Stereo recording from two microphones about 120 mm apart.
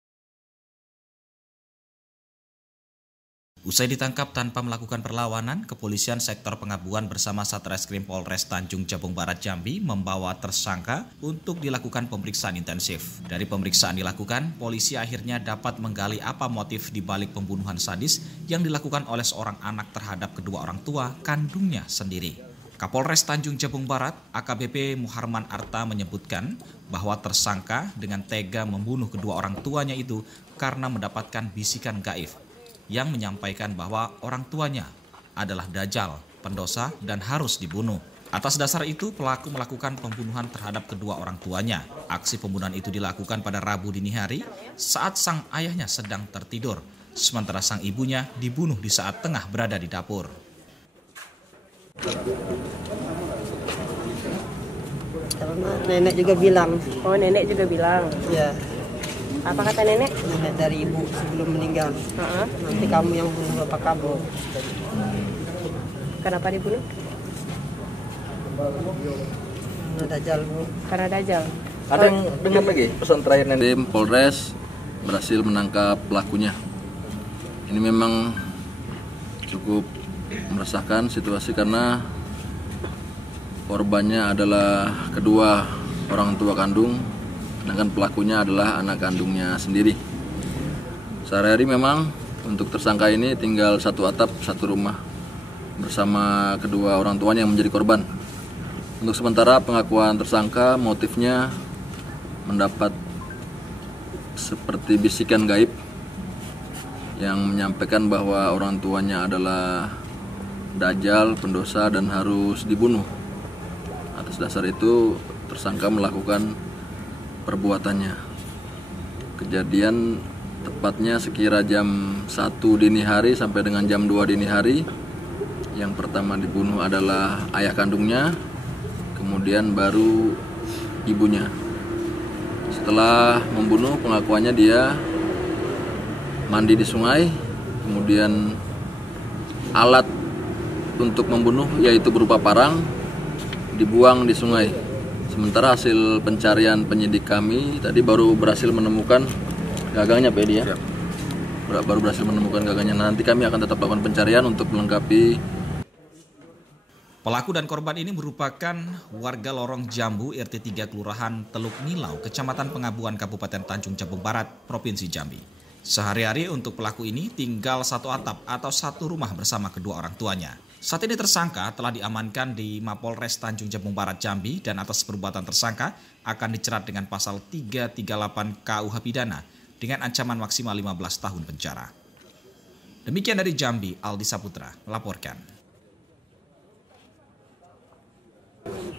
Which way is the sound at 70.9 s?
20° right (ahead or behind).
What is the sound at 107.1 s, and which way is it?
Speech, centre (ahead or behind).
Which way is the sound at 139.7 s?
5° left (ahead or behind).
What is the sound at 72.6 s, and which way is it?
A man's voice, 20° left (ahead or behind).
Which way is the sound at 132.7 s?
Centre (ahead or behind).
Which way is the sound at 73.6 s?
Centre (ahead or behind).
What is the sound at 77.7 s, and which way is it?
Speech, centre (ahead or behind).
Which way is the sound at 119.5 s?
5° left (ahead or behind).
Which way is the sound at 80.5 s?
Centre (ahead or behind).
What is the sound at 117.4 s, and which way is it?
Speech, centre (ahead or behind).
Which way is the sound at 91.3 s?
Centre (ahead or behind).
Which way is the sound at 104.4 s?
Centre (ahead or behind).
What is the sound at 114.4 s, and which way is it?
Speech, 5° left (ahead or behind).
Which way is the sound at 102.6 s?
Centre (ahead or behind).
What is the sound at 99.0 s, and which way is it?
Speech, centre (ahead or behind).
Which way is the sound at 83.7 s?
Centre (ahead or behind).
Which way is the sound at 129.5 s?
5° left (ahead or behind).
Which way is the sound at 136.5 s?
5° left (ahead or behind).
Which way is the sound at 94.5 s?
Centre (ahead or behind).